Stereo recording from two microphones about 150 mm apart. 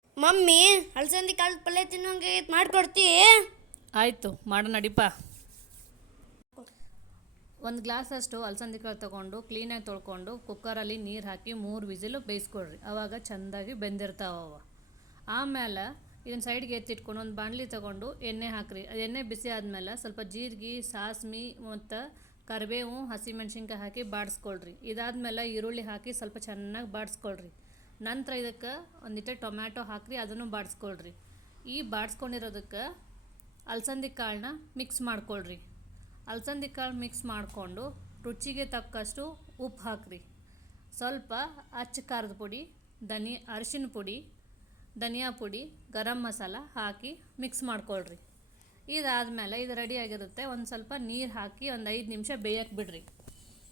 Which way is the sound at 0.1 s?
55° right (ahead or behind).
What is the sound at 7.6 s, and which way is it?
A woman's voice, 25° right (ahead or behind).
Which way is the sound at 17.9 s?
20° right (ahead or behind).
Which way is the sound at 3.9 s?
60° right (ahead or behind).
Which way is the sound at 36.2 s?
20° right (ahead or behind).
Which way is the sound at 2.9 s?
35° right (ahead or behind).